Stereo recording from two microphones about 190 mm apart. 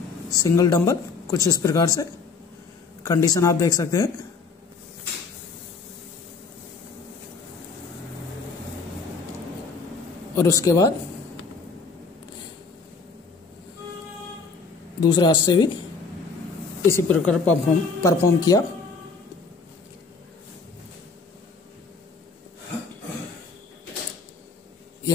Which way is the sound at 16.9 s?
10° left (ahead or behind).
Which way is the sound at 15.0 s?
20° left (ahead or behind).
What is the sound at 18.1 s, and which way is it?
Speech, 20° left (ahead or behind).